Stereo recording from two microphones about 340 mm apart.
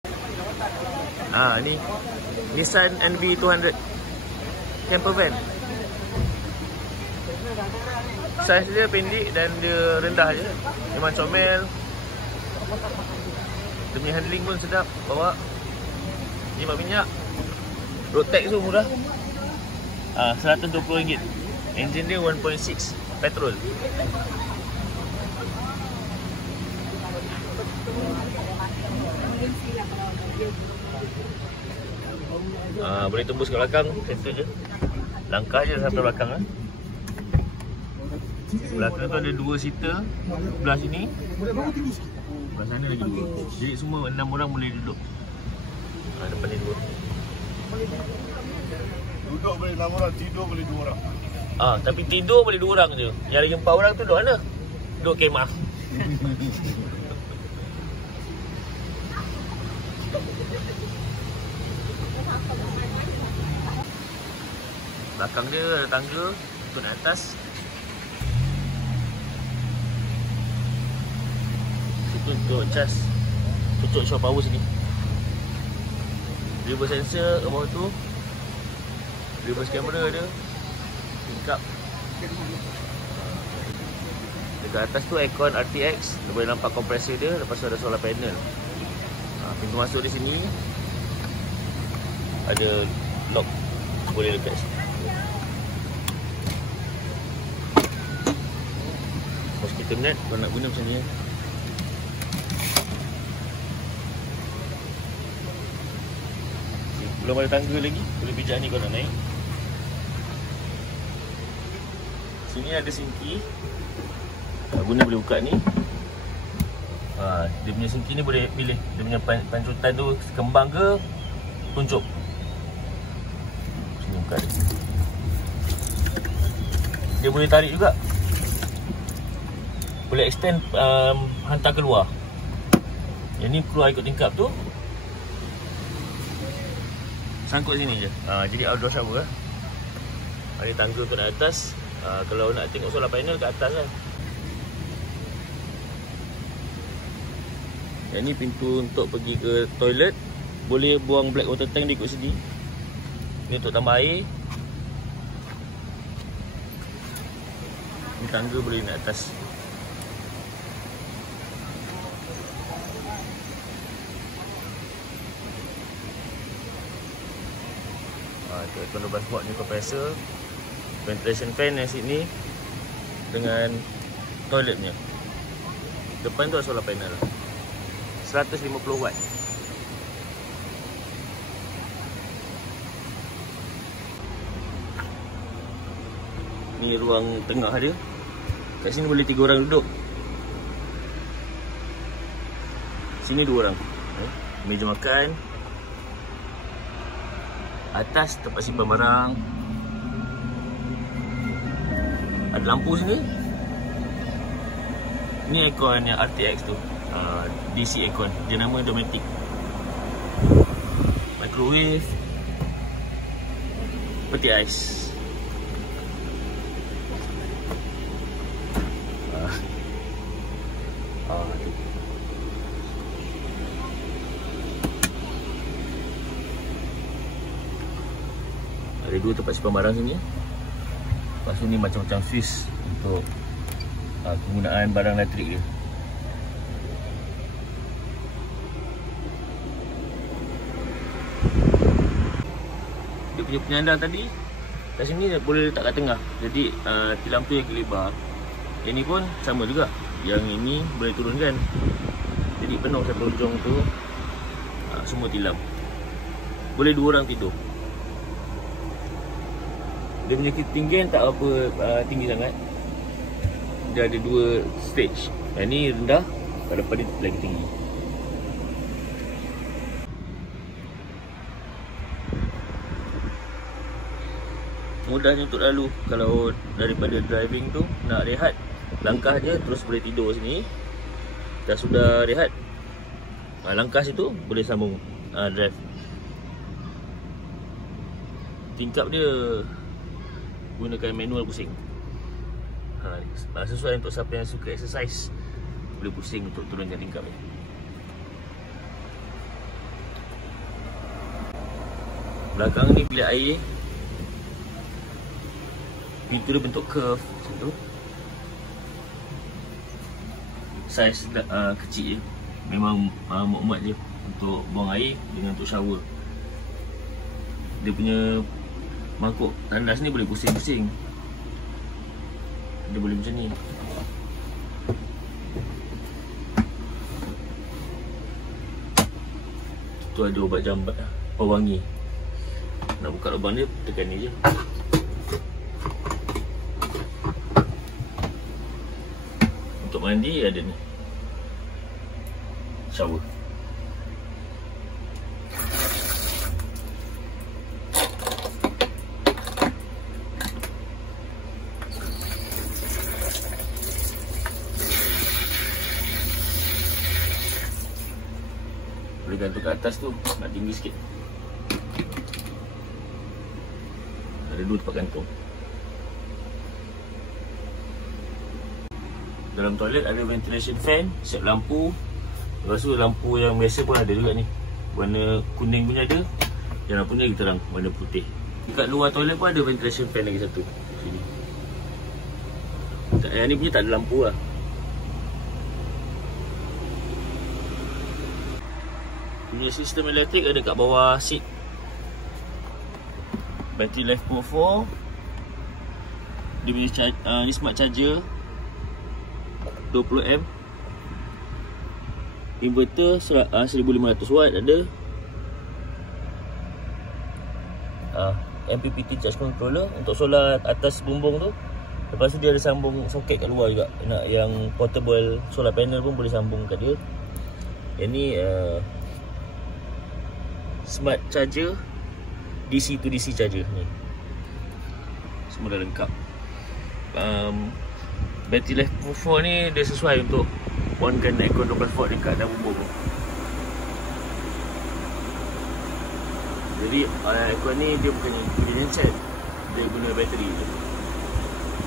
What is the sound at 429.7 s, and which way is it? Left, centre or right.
Speech, centre.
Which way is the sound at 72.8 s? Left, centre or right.
Centre.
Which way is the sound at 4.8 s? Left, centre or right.
Centre.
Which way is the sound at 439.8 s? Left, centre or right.
Centre.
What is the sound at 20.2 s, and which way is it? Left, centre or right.
Speech, centre.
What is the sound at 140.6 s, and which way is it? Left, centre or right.
Speech, centre.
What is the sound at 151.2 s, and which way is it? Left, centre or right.
Speech, right.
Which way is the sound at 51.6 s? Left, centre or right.
Centre.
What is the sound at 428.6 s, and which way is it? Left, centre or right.
Speech, centre.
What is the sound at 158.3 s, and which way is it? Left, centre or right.
Speech, centre.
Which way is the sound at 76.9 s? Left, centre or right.
Centre.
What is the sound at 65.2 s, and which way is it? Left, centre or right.
Speech, centre.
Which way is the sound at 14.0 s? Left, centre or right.
Centre.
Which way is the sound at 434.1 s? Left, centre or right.
Centre.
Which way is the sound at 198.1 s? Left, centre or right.
Centre.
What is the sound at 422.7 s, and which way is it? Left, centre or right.
Speech, centre.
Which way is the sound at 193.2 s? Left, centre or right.
Centre.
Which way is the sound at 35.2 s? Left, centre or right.
Centre.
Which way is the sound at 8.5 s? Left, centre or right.
Centre.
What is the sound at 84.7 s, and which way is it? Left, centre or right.
Speech, centre.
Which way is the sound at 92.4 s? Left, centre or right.
Centre.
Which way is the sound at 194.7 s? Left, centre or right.
Centre.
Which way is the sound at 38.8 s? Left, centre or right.
Centre.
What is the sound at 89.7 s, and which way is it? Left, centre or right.
Speech, centre.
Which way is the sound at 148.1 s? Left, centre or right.
Centre.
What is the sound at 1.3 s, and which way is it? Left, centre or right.
Speech, centre.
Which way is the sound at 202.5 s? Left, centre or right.
Centre.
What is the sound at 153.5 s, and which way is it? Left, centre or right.
Speech, centre.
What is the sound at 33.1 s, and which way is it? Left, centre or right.
Speech, centre.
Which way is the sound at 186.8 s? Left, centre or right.
Centre.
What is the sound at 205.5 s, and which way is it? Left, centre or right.
Speech, centre.